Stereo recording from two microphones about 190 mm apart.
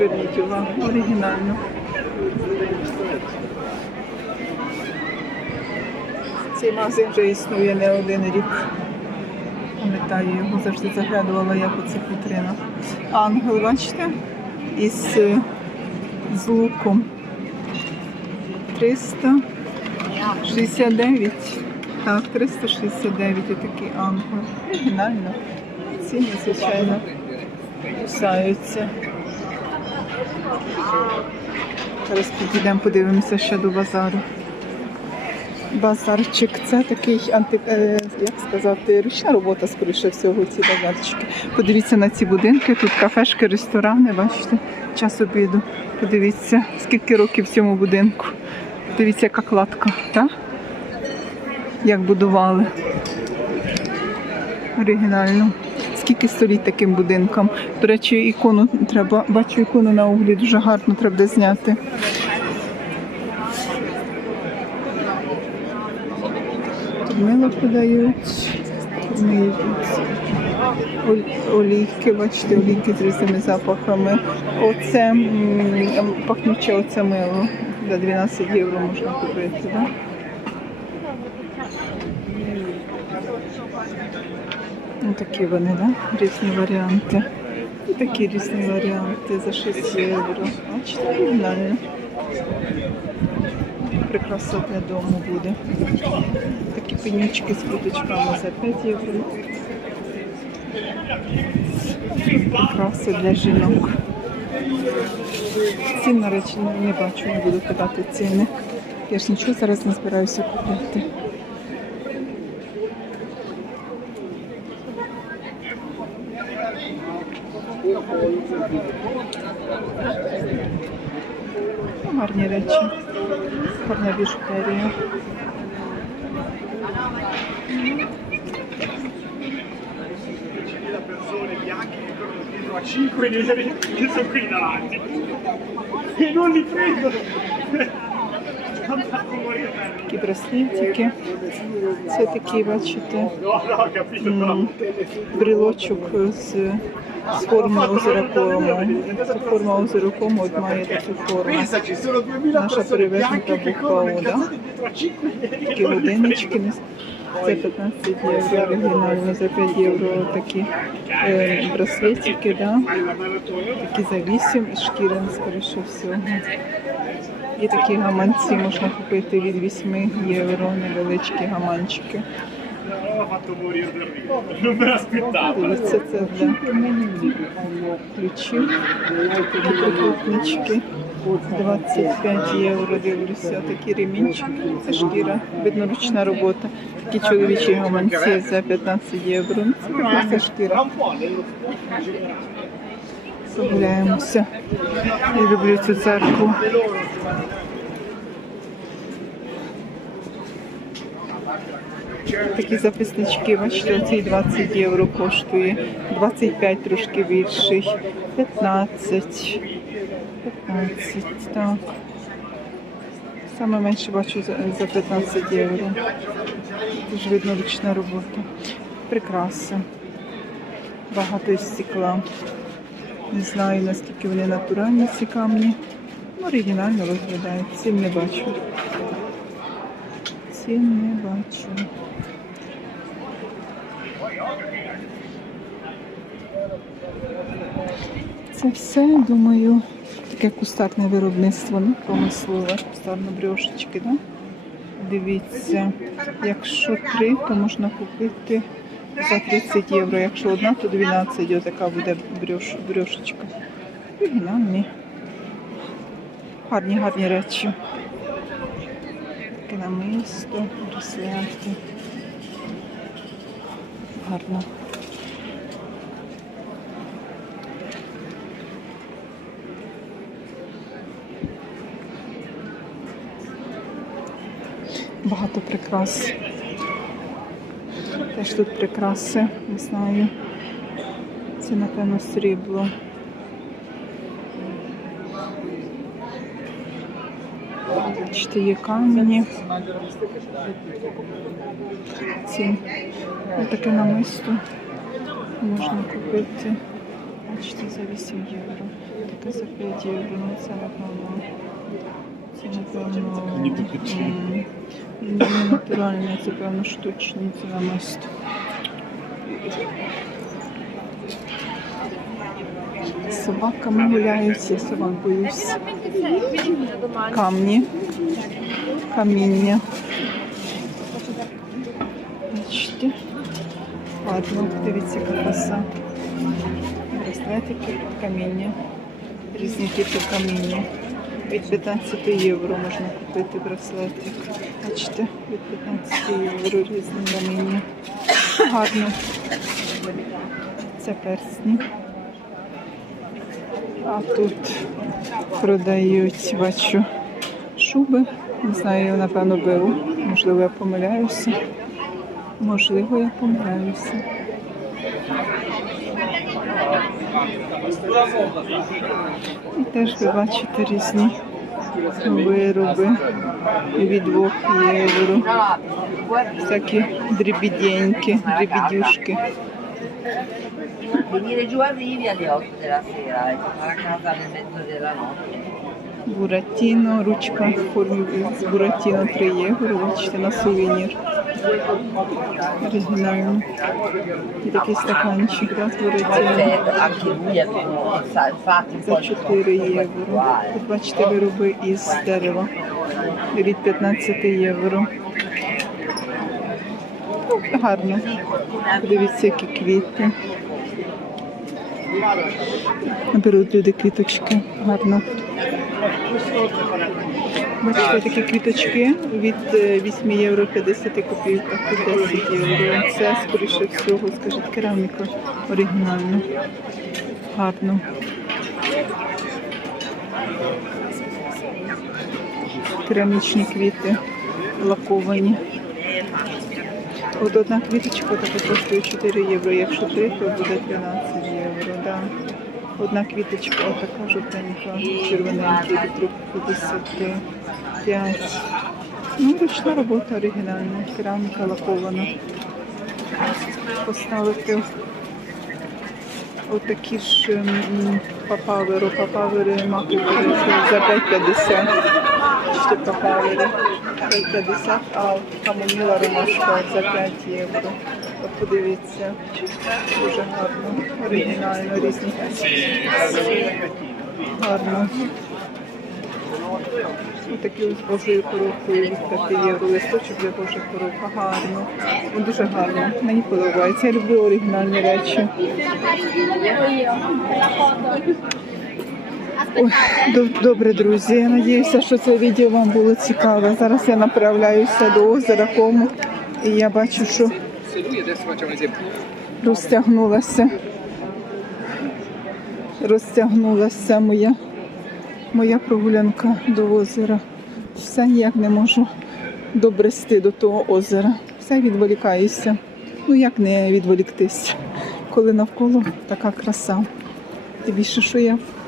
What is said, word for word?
Нічого, оригінально. Цей магазин вже існує не один рік. Пам'ятаю, його завжди заглядувала як оце вітрина. Ангел, бачите? Із з луком. триста шістдесят дев'ять. Так, триста шістдесят дев'ять отакий ангел. Оригінально. Ціни, звичайно, кусаються. Зараз підійдемо, подивимося ще до базару. Базарчик, це такий, анти, е, як сказати, ручна робота, скоріше всього, ці базарчики. Подивіться на ці будинки, тут кафешки, ресторани, бачите, час обіду. Подивіться, скільки років в цьому будинку. Дивіться, яка кладка, так? Як будували. Оригінально. Скільки століть таким будинкам. До речі, ікону треба, бачу ікону на углі, дуже гарно треба зняти. Тут мило подають, олійки, бачите, олійки з різними запахами. Оце, пахнуче оце мило, за дванадцять євро можна купити, так? Ось такі вони, да? Різні варіанти. І такі різні варіанти за шість євро. Бачите, оригінально. Прикраса для дому буде. Такі пенючки з квіточками за п'ять євро. Прикраси для жінок. Цін, на речі, не бачу, не буду питати ціни. Я ж нічого зараз не збираюся купити. Гарні речі, гарна біжутерія. cinque neri che sono qui davanti e non li prendono. Такі браслетики. Це такі, бачите, брелочок з, з форми озера Como. Це форма озера Como от має таку форму. Наша перевернута буква О, да? Такі годиннички. Це п'ятнадцять євро, оригінально, за п'ять євро такі е, браслетики, да? Такі за вісім із шкіри, скоріше всього. І такі гаманці можна купити від вісьми євро, невеличкі гаманчики. Дивіться, це для ключів, трикутнички, двадцять п'ять євро, дивлюся, такі ремінчики, це шкіра, видно ручна робота. Такі чоловічі гаманці за п'ятнадцять євро, це така шкіра. Прогуляємося. Я люблю цю церкву. Такі записнички, бачите, оцей двадцять євро коштує, двадцять п'ять трошки більший, п'ятнадцять, п'ятнадцять, так. Саме менше бачу за, за п'ятнадцять євро. Дуже видно ручна робота. Прикраси. Багато із стекла. Не знаю, наскільки вони натуральні, ці камні. Оригінально виглядають. Цін не бачу. Цін не бачу. Це все, думаю, таке кустарне виробництво, ну, промислове, кустарно-брьошечки, да? Дивіться, якщо три, то можна купити за тридцять євро, якщо одна, то дванадцять, ось така буде брьош, брьошечка. Оригінальні. Гарні, гарні речі. Таке намисто, браслети. Гарно. Багато прикрас. Теж тут прикраси, не знаю. Це, напевно, срібло. Бачите, є камені. Ці таке намисто можна купити. Бачите, за вісім євро. Таке за п'ять євро. Ну, це, напевно, це, напевно, не натуральне, це, певно, штучне, це намисто. З собаками гуляють, я собак боюсь. Камні, каміння. Бачите? Ладно, дивіться, яка краса. Браслетики, каміння. Різні типи каміння. Від п'ятнадцяти євро можна купити браслетик. Бачите, від п'ятнадцяти євро різні каміння. Гарно. Це персні. А тут продають, бачу, шуби. Не знаю, напевно, беру. Можливо, я помиляюся. Можливо, я помиляюся. І теж ви бачите різні вироби від двох євро. Всякі дрібіденьки, дрібідюшки. Буратіно, ручка в формі з Буратіно три євро, бачите, на сувенір. Оригінально. І такий стаканчик, да, з Буратіно. За чотири євро. Тут бачите вироби із дерева. Від п'ятнадцяти євро. Гарно. Подивіться, які квіти. Беруть люди квіточки. Гарно. Бачите, такі квіточки від вісім євро п'ятдесят копійок, від десять євро. Це, скоріше всього, скажіть, кераміка оригінальна. Гарно. Керамічні квіти, лаковані. От одна квіточка така коштує чотири євро, якщо три, то буде тринадцять євро. Да. Одна квіточка, така жовтенька, червоненька, від п'ятдесят п'ять. Ну, ручна робота оригінальна, кераміка лакована. Поставити отакі ж папавери, папавери маковери за п'ять п'ятдесят. Ще папавери п'ять п'ятдесят, а камоміла ромашка за п'ять євро. От подивіться, дуже гарно, оригінально, різні. Гарно. Ось такі ось божою коробкою від п'яти євро, листочок для божої коробки. Гарно, дуже гарно, мені подобається. Я люблю оригінальні речі. Ой, добре, друзі, я сподіваюся, що це відео вам було цікаве. Зараз я направляюся до озера Como і я бачу, що розтягнулася, розтягнулася моя, моя прогулянка до озера. Все ніяк не можу добрести до того озера. Все відволікаюся. Ну як не відволіктись, коли навколо така краса. Тим більше, що я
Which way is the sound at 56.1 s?
25° left (ahead or behind).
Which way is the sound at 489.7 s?
30° left (ahead or behind).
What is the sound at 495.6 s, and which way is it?
A woman's voice, 20° left (ahead or behind).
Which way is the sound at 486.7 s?
15° left (ahead or behind).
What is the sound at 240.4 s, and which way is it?
Speech, 35° left (ahead or behind).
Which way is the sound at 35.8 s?
25° left (ahead or behind).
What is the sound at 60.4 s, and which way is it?
Speech, 25° left (ahead or behind).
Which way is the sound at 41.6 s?
20° left (ahead or behind).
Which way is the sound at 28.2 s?
5° left (ahead or behind).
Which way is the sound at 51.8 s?
10° left (ahead or behind).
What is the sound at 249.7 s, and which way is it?
Speech, centre (ahead or behind).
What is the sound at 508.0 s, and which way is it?
Speech, 35° left (ahead or behind).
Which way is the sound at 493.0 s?
15° left (ahead or behind).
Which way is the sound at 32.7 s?
10° left (ahead or behind).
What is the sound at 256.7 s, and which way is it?
Speech, 10° left (ahead or behind).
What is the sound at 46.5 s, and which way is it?
Speech, 10° left (ahead or behind).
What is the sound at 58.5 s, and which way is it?
A woman's voice, 35° left (ahead or behind).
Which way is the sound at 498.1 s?
25° left (ahead or behind).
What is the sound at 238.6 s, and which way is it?
A woman's voice, 30° left (ahead or behind).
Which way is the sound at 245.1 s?
Centre (ahead or behind).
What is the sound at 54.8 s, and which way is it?
Speech, 10° left (ahead or behind).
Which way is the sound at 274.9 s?
25° left (ahead or behind).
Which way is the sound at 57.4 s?
Centre (ahead or behind).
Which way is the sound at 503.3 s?
40° left (ahead or behind).